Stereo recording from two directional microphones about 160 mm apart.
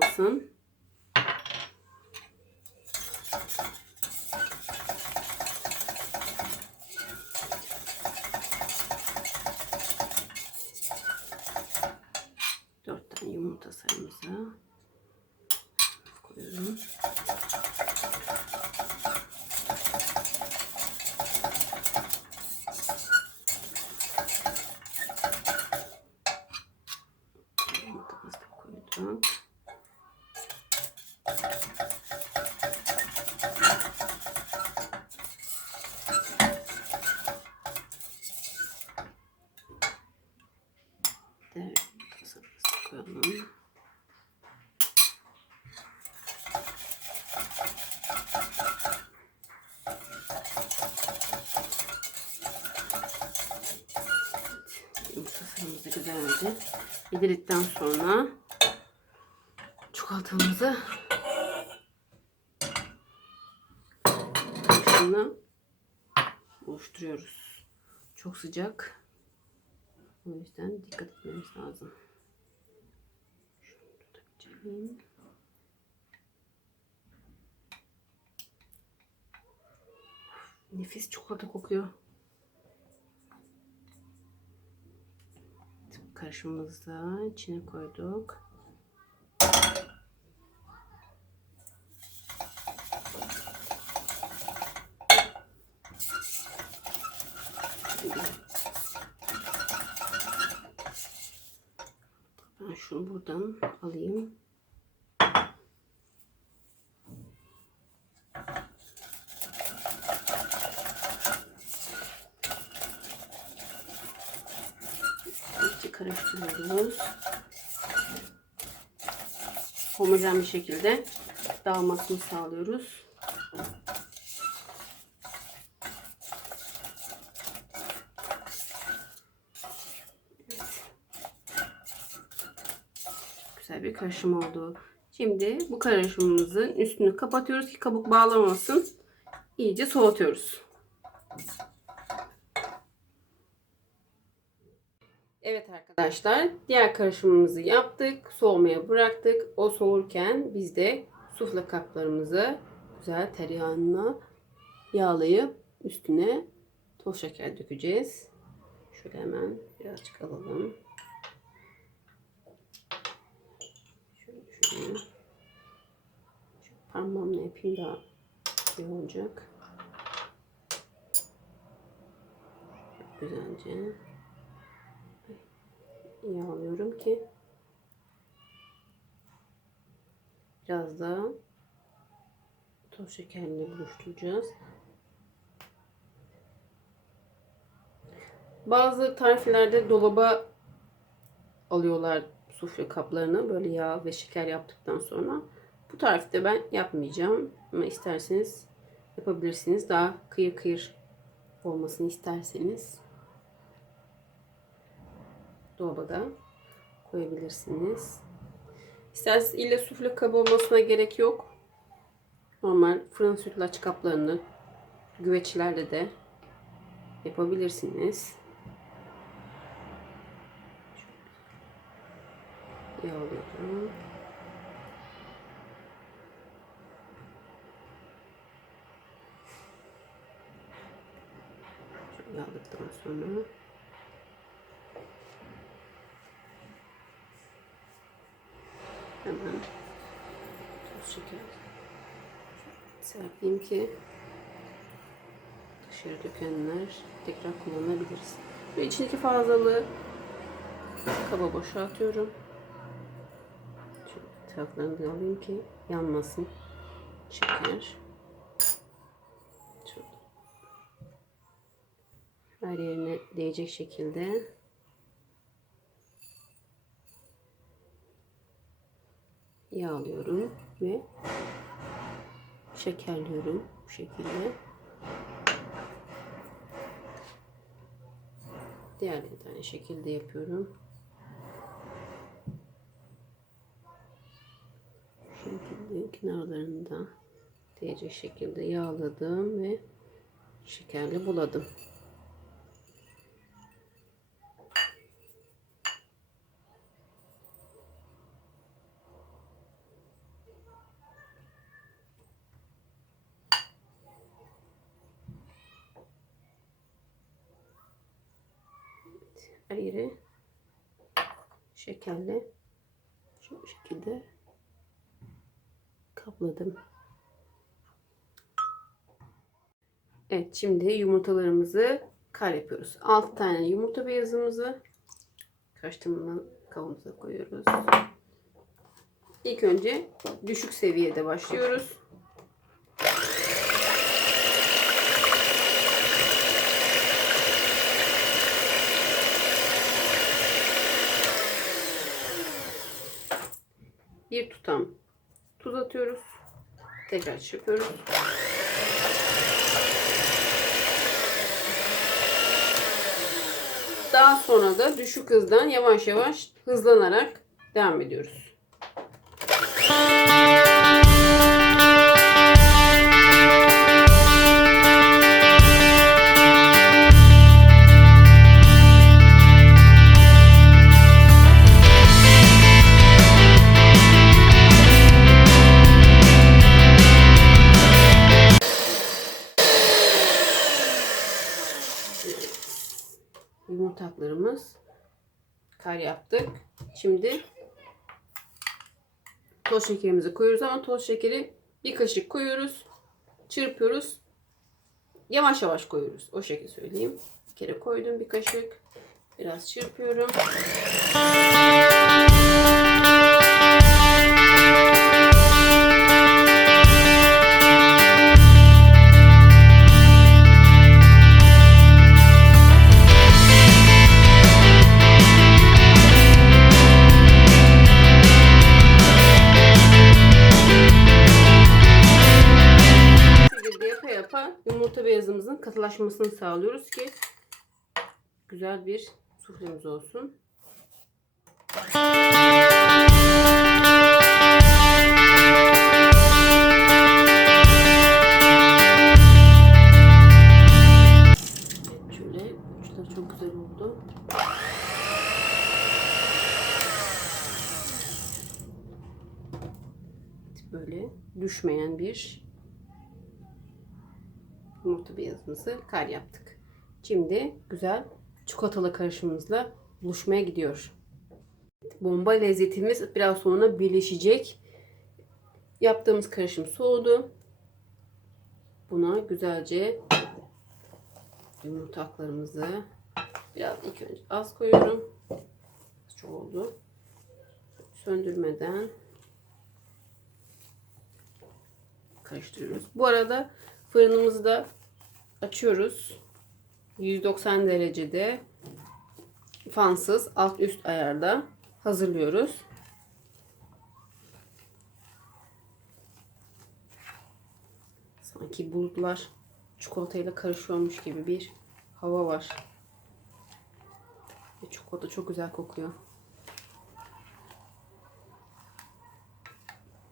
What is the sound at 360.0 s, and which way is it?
Music, centre (ahead or behind).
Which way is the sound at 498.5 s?
25° right (ahead or behind).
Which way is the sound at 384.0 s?
25° right (ahead or behind).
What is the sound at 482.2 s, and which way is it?
Speech, 15° right (ahead or behind).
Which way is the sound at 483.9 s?
40° right (ahead or behind).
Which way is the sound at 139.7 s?
10° right (ahead or behind).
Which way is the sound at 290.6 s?
25° right (ahead or behind).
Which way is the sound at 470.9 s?
20° right (ahead or behind).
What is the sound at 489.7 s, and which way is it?
Speech, 35° right (ahead or behind).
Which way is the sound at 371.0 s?
Centre (ahead or behind).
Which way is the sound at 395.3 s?
30° right (ahead or behind).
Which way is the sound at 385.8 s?
35° right (ahead or behind).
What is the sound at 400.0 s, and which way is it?
Speech, 30° right (ahead or behind).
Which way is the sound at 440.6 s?
Centre (ahead or behind).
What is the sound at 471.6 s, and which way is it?
Speech, 40° right (ahead or behind).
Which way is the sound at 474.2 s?
35° right (ahead or behind).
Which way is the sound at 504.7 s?
35° right (ahead or behind).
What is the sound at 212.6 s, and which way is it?
Speech, 30° right (ahead or behind).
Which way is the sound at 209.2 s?
35° right (ahead or behind).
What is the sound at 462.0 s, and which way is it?
Speech, 20° right (ahead or behind).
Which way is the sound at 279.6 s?
30° right (ahead or behind).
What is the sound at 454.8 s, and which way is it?
Speech, 25° right (ahead or behind).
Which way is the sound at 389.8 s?
20° right (ahead or behind).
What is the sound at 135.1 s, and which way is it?
Speech, 10° right (ahead or behind).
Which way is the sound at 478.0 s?
30° right (ahead or behind).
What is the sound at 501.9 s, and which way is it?
Speech, 35° right (ahead or behind).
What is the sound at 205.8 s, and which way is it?
Speech, 30° right (ahead or behind).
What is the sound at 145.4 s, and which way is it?
Speech, 30° right (ahead or behind).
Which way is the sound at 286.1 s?
10° right (ahead or behind).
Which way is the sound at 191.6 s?
30° right (ahead or behind).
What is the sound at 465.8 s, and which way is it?
Speech, 25° right (ahead or behind).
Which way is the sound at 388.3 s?
15° left (ahead or behind).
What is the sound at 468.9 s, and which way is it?
Speech, 25° right (ahead or behind).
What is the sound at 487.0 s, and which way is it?
Speech, 35° right (ahead or behind).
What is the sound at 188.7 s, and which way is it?
Speech, 30° right (ahead or behind).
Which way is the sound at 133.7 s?
10° right (ahead or behind).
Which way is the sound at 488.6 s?
10° right (ahead or behind).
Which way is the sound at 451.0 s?
30° right (ahead or behind).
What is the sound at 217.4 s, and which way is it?
Speech, 25° right (ahead or behind).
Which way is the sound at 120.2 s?
10° right (ahead or behind).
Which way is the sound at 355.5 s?
25° left (ahead or behind).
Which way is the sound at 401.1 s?
Centre (ahead or behind).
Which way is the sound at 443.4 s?
35° right (ahead or behind).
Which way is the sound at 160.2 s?
40° right (ahead or behind).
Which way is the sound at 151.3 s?
30° right (ahead or behind).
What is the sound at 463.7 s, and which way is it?
Speech, 20° right (ahead or behind).